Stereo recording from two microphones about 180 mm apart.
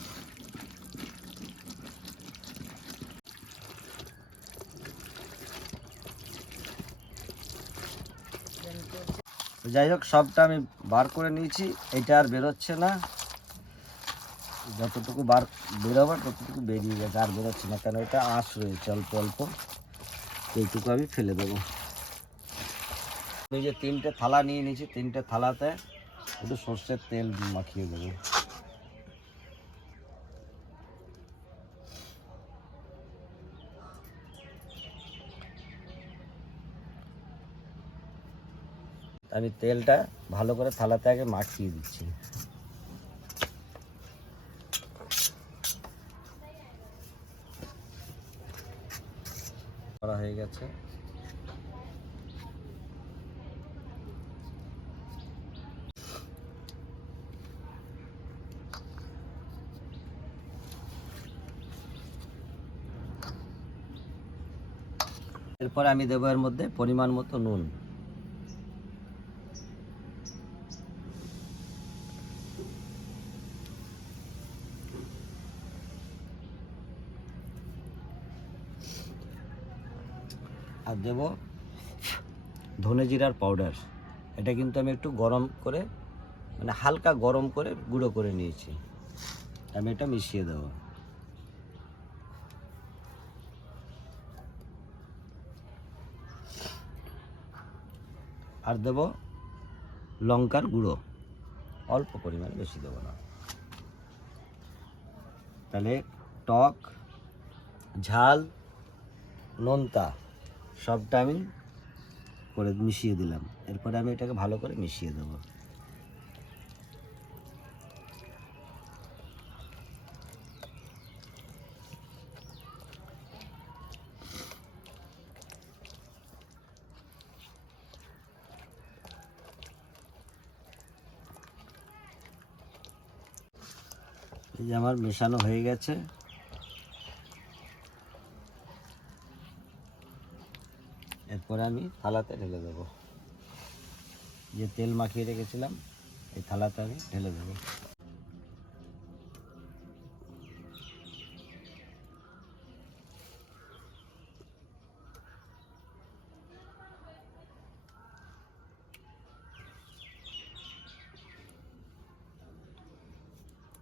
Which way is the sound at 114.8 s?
Centre (ahead or behind).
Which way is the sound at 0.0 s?
Centre (ahead or behind).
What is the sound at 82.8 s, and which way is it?
Speech, 40° left (ahead or behind).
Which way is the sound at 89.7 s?
35° left (ahead or behind).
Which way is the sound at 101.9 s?
10° left (ahead or behind).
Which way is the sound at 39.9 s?
30° left (ahead or behind).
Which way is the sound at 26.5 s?
35° left (ahead or behind).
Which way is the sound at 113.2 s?
15° left (ahead or behind).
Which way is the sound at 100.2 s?
40° left (ahead or behind).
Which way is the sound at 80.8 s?
35° left (ahead or behind).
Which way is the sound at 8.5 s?
Centre (ahead or behind).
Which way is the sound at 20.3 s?
Centre (ahead or behind).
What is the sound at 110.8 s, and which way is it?
Speech, centre (ahead or behind).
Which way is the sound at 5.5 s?
Centre (ahead or behind).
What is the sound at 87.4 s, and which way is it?
Speech, centre (ahead or behind).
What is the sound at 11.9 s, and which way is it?
Speech, 5° left (ahead or behind).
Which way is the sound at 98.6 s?
35° left (ahead or behind).